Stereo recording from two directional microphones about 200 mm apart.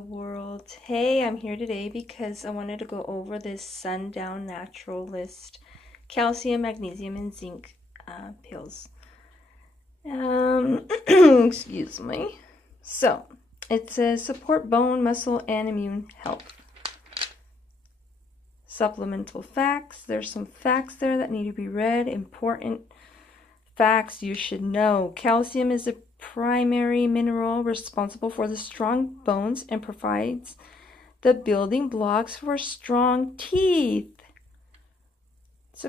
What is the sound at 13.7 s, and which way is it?
Speech, 10° left (ahead or behind).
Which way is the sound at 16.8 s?
30° right (ahead or behind).